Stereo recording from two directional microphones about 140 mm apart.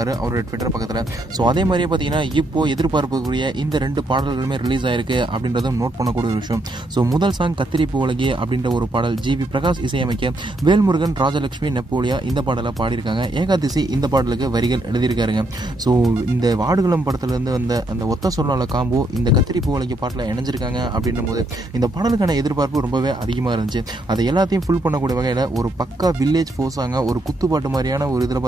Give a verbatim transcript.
அவரோட ட்விட்டர் பக்கத்தில். ஸோ அதே மாதிரியே பார்த்தீங்கன்னா இப்போ எதிர்பார்க்கக்கூடிய இந்த ரெண்டு பாடல்களுமே ரிலீஸ் ஆயிருக்கு அப்படின்றதும் நோட் பண்ணக்கூடிய ஒரு விஷயம். ஸோ முதல் சாங் கத்திரிப்பு உலகி அப்படின்ற ஒரு பாடல் ஜிவி பிரகாஷ் இசையமைக்க வேல்முருகன், ராஜலட்சுமி, நெப்போலியா இந்த பாடலை பாடியிருக்காங்க. ஏகாதசி இந்த பாடலுக்கு வரிகள் எழுதியிருக்காருங்க. ஸோ இந்த வாடுகளம் படத்துலேருந்து வந்த அந்த ஒத்த சொல்லால காம்போ இந்த கத்திரிப்பு உலகி பாட்டில் இணைஞ்சிருக்காங்க அப்படின்னும் போது இந்த பாடலுக்கான எதிர்பார்ப்பு ரொம்பவே அதிகமாக இருந்துச்சு. அதை எல்லாத்தையும் ஃபுல் பண்ணக்கூடிய வகையில் ஒரு பக்கா வில்லேஜ் ஃபோர்ஸாங்க ஒரு குத்துப்பாட்டு மாதிரியான ஒரு இதில்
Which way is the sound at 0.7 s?
30° right (ahead or behind).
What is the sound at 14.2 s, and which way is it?
Speech, 30° right (ahead or behind).